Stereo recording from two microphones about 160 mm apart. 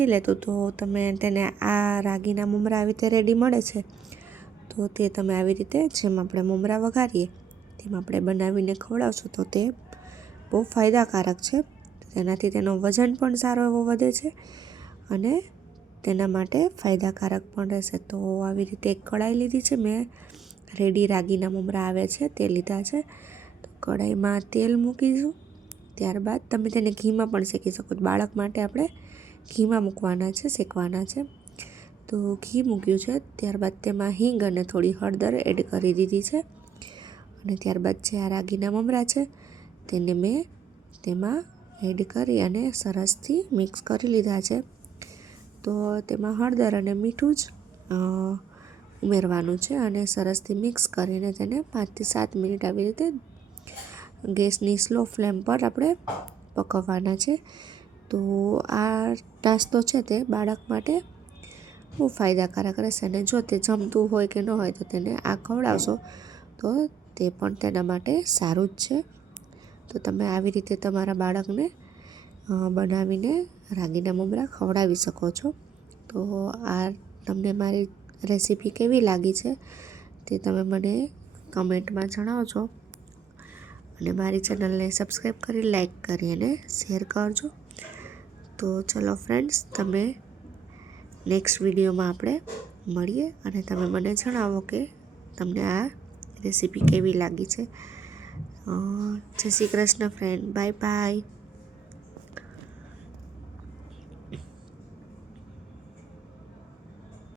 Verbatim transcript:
લેતું તો તમે તેને આ રાગીના મમરા આવી રીતે રેડી મળે છે, તો તે તમે આવી રીતે જેમ આપણે મમરા વઘારીએ તેમ આપણે બનાવીને ખવડાવશો તો તે બહુ ફાયદાકારક છે. તેનાથી તેનો વજન પણ સારો એવો વધે છે અને તેના માટે ફાયદાકારક પણ રહેશે. તો આવી રીતે એક કઢાઈ લીધી છે મેં, રેડી રાગીના મમરા આવે છે તે લીધા છે. તો કઢાઈમાં તેલ મૂકીશું, ત્યારબાદ તમે તેને ઘીમાં પણ શેકી શકો. બાળક માટે આપણે ઘીમાં મૂકવાના છે, શેકવાના છે. તો ઘી મૂક્યું છે, ત્યારબાદ તેમાં હિંગ અને થોડી હળદર એડ કરી દીધી છે અને ત્યારબાદ જે આ રાગીના મમરા છે તેને મેં તેમાં એડ કરી અને સરસથી મિક્સ કરી લીધા છે. તો તેમાં હળદર અને મીઠું જ ઉમેરવાનું છે અને સરસથી મિક્સ કરીને તેને પાંચથી સાત મિનિટ આવી રીતે ગેસની સ્લો ફ્લેમ પર આપણે પકવવાના છે. તો આ નાસ્તો છે તે બાળક માટે બહુ ફાયદાકારક રહેશે અને જો તે જમતું હોય કે ન હોય તો તેને આ ખવડાવશો તો તે પણ તેના માટે સારું જ છે. તો તમે આવી રીતે તમારા બાળકને બનાવીને રાગીના મમરા ખવડાવી શકો છો. તો આ તમને મારી રેસીપી કેવી લાગી છે તે તમે મને કમેન્ટમાં જણાવજો અને મારી ચેનલને સબસ્ક્રાઈબ કરી, લાઈક કરી અને શેર કરજો. તો ચલો ફ્રેન્ડ્સ, તમે નેક્સ્ટ વિડીયોમાં આપણે મળીએ અને તમે મને જણાવો કે તમને આ રેસીપી કેવી લાગી છે. જય Shri Krishna friend, bye bye.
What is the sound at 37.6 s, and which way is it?
A woman's voice, 20° right (ahead or behind).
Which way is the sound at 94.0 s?
15° right (ahead or behind).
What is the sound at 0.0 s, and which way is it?
A woman's voice, 10° right (ahead or behind).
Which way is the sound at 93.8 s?
Centre (ahead or behind).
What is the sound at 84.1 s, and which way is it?
A woman's voice, 15° right (ahead or behind).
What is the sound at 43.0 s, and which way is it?
A woman's voice, 20° right (ahead or behind).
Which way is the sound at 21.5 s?
Centre (ahead or behind).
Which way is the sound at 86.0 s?
15° right (ahead or behind).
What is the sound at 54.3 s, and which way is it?
A woman's voice, 20° right (ahead or behind).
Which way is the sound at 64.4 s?
15° right (ahead or behind).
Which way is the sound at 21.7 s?
15° right (ahead or behind).